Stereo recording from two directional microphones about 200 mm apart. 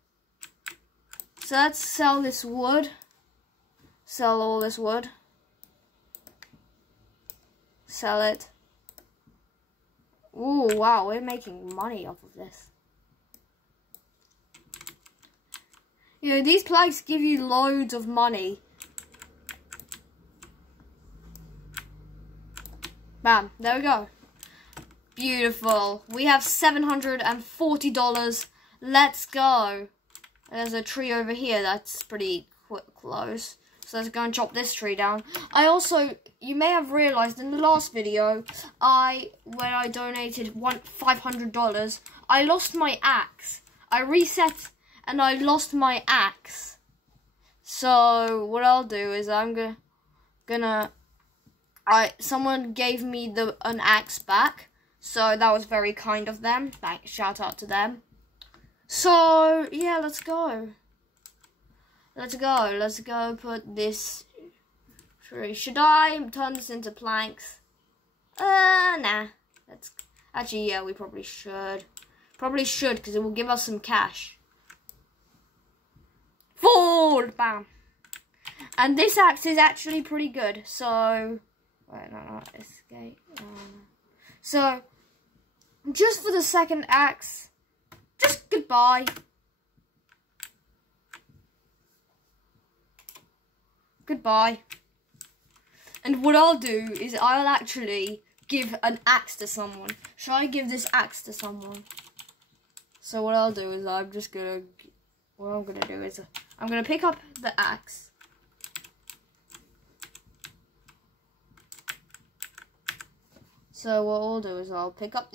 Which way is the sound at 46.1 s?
5° right (ahead or behind).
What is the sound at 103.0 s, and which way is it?
A woman's voice, 20° right (ahead or behind).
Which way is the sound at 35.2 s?
20° right (ahead or behind).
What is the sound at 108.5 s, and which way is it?
Typing, centre (ahead or behind).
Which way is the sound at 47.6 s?
Centre (ahead or behind).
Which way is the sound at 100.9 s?
15° right (ahead or behind).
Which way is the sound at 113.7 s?
20° right (ahead or behind).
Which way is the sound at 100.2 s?
35° right (ahead or behind).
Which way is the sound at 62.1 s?
5° right (ahead or behind).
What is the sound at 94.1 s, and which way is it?
A woman's voice, 5° right (ahead or behind).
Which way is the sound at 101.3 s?
Centre (ahead or behind).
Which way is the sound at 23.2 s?
10° left (ahead or behind).